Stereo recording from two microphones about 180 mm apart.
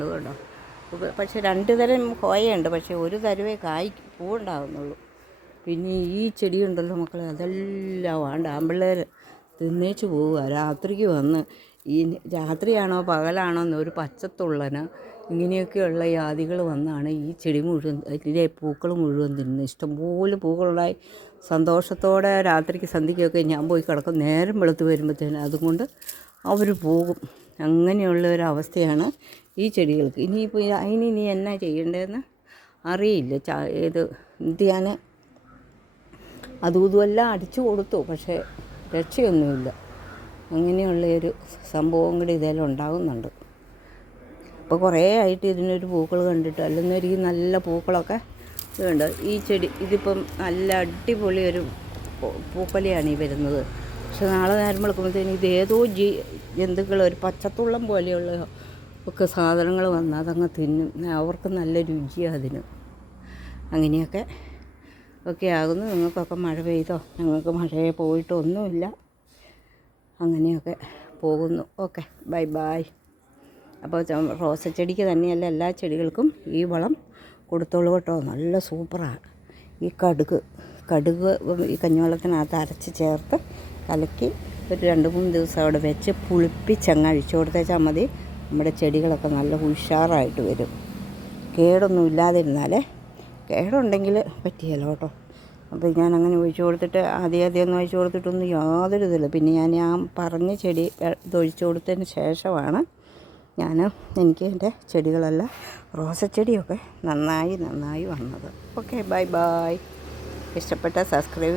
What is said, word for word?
കേട്ടോ. പക്ഷെ രണ്ട് തരം കോയയുണ്ട്, പക്ഷേ ഒരു തരവേ കായ് പൂവുണ്ടാകുന്നുള്ളൂ. പിന്നെ ഈ ചെടിയുണ്ടല്ലോ മക്കളെ, അതെല്ലാം വേണ്ട ആമ്പിള്ളേർ തിന്നേച്ച് പോവുക. രാത്രിക്ക് വന്ന് ഈ രാത്രിയാണോ പകലാണോ എന്നൊരു പച്ചത്തുള്ളന് ഇങ്ങനെയൊക്കെയുള്ള ജാതികൾ വന്നാണ് ഈ ചെടി മുഴുവൻ, ഇതിലെ പൂക്കൾ മുഴുവൻ തിന്നുന്നത്. ഇഷ്ടംപോലെ പൂക്കളുണ്ടായി സന്തോഷത്തോടെ രാത്രിക്ക് സന്ധ്യയ്ക്കൊക്കെ ഞാൻ പോയി കിടക്കും. നേരം വെളുത്ത് വരുമ്പോഴത്തേനും അതുകൊണ്ട് അവർ പോകും. അങ്ങനെയുള്ള ഒരവസ്ഥയാണ് ഈ ചെടികൾക്ക്. ഇനിയിപ്പോൾ അതിന് ഇനി എന്നാ ചെയ്യേണ്ടതെന്ന് അറിയില്ല. ച ഇത് ഇത് ഞാൻ അതും ഇതുമെല്ലാം അടിച്ചു കൊടുത്തു, പക്ഷേ രക്ഷയൊന്നുമില്ല. അങ്ങനെയുള്ളൊരു സംഭവം കൂടി ഇതെല്ലാം ഉണ്ടാകുന്നുണ്ട്. ഇപ്പോൾ കുറേ ആയിട്ട് ഇതിനൊരു പൂക്കൾ കണ്ടിട്ട്, അല്ലെങ്കിൽ ഒരു നല്ല പൂക്കളൊക്കെ ഇതുണ്ട്. ഈ ചെടി ഇതിപ്പം നല്ല അടിപൊളി ഒരു പൂക്കലയാണ് ഈ വരുന്നത്. പക്ഷെ നാളെ നേരം വെളുക്കുമ്പോഴത്തേന് ഇത് ഏതോ ജീ ജന്തുക്കൾ ഒരു പച്ചത്തുള്ളം പോലെയുള്ള ഒക്കെ സാധനങ്ങൾ വന്നാൽ അതങ്ങ് തിന്നും. അവർക്ക് നല്ല രുചിയാണ് അതിന്. അങ്ങനെയൊക്കെ ഒക്കെ ആകുന്നു. നിങ്ങൾക്കൊക്കെ മഴ പെയ്തോ? ഞങ്ങൾക്ക് മഴയെ പോയിട്ടൊന്നുമില്ല. അങ്ങനെയൊക്കെ പോകുന്നു. Okay, bye bye. അപ്പോൾ റോസച്ചെടിക്ക് തന്നെയല്ല എല്ലാ ചെടികൾക്കും ഈ വളം കൊടുത്തോളൂ കേട്ടോ. നല്ല സൂപ്പറാണ്. ഈ കടുക് കടുക് ഈ കഞ്ഞിവെള്ളത്തിനകത്ത് അരച്ച് ചേർത്ത് കലക്കി ഒരു രണ്ട് മൂന്ന് ദിവസം അവിടെ വെച്ച് പുളിപ്പിച്ചങ്ങ് അഴിച്ചു കൊടുത്തേച്ചാൽ മതി. നമ്മുടെ ചെടികളൊക്കെ നല്ല ഉഷാറായിട്ട് വരും. കേടൊന്നും ഇല്ലാതിരുന്നാലേ, കേടുണ്ടെങ്കിൽ പറ്റിയല്ലോ കേട്ടോ. അപ്പോൾ ഞാൻ അങ്ങനെ ഒഴിച്ചു കൊടുത്തിട്ട് ആദ്യം ആദ്യം ഒന്നും ഒഴിച്ചു കൊടുത്തിട്ടൊന്നും യാതൊരു ഇതില്ല. പിന്നെ ഞാൻ ഞാൻ പറഞ്ഞ ചെടി ഇതൊഴിച്ചു കൊടുത്തതിന് ശേഷമാണ് ഞാൻ എനിക്ക് എൻ്റെ ചെടികളെല്ലാം റോസച്ചെടിയൊക്കെ നന്നായി നന്നായി വന്നത്. Okay, bye bye. ഇഷ്ടപ്പെട്ട സബ്സ്ക്രൈബ്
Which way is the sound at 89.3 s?
35° left (ahead or behind).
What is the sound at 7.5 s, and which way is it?
Speech, centre (ahead or behind).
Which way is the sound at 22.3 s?
10° right (ahead or behind).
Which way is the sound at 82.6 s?
40° left (ahead or behind).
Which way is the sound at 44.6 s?
10° left (ahead or behind).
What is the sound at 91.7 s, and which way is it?
Speech, 20° left (ahead or behind).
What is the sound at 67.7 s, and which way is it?
Speech, 30° left (ahead or behind).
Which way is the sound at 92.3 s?
40° left (ahead or behind).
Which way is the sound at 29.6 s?
40° right (ahead or behind).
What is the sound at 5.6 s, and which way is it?
Speech, 15° right (ahead or behind).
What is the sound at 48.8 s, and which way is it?
Speech, 10° left (ahead or behind).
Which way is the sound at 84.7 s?
15° left (ahead or behind).